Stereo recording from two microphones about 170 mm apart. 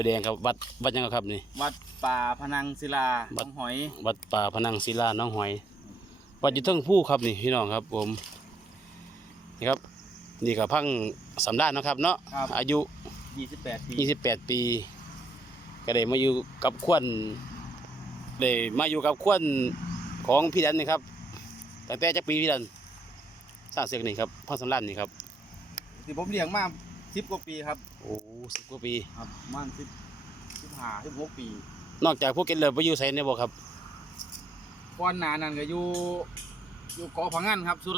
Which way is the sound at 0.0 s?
25° left (ahead or behind).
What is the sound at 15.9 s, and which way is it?
Speech, 25° left (ahead or behind).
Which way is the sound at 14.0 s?
20° left (ahead or behind).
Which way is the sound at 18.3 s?
10° left (ahead or behind).